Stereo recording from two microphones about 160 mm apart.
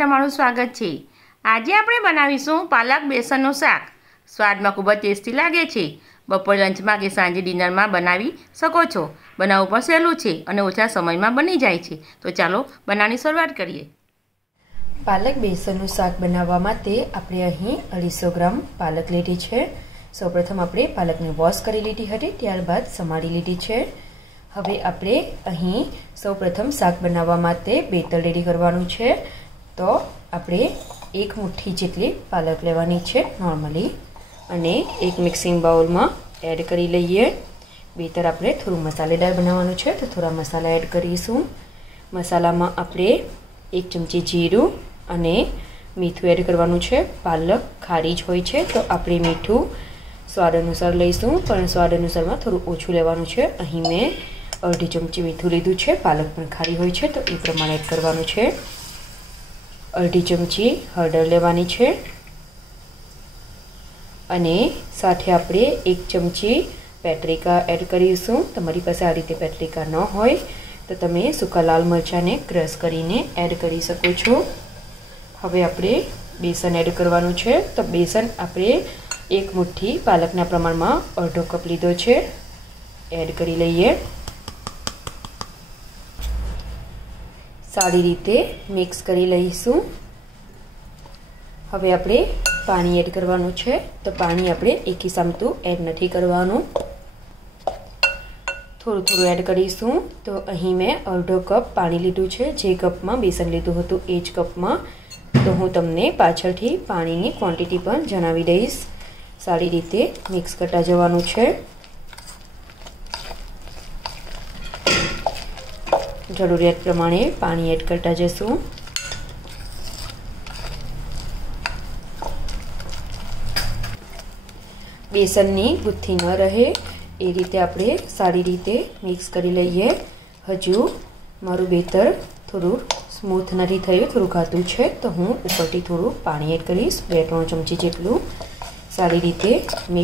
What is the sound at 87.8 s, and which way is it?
Speech, 20° right (ahead or behind).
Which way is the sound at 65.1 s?
15° right (ahead or behind).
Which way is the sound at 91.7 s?
20° right (ahead or behind).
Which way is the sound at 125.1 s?
25° right (ahead or behind).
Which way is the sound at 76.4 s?
5° right (ahead or behind).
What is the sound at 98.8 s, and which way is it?
A woman's voice, centre (ahead or behind).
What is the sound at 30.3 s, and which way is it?
Speech, 15° right (ahead or behind).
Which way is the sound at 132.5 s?
20° right (ahead or behind).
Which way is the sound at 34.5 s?
10° right (ahead or behind).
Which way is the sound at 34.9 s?
Centre (ahead or behind).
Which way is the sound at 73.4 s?
20° right (ahead or behind).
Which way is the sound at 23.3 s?
20° right (ahead or behind).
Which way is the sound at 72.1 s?
5° right (ahead or behind).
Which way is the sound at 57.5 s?
Centre (ahead or behind).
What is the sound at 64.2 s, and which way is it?
Speech, 5° right (ahead or behind).